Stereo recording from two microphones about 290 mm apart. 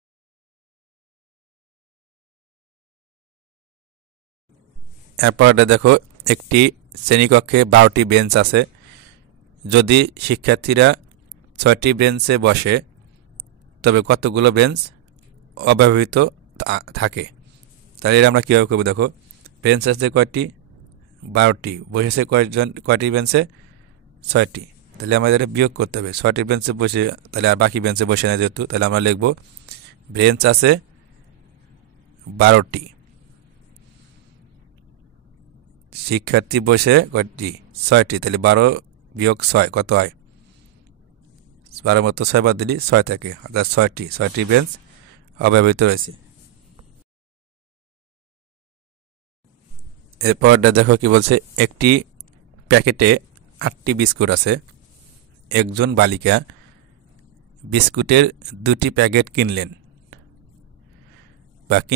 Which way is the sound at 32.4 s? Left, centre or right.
Right.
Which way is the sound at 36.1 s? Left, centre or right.
Right.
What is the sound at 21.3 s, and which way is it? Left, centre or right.
Speech, right.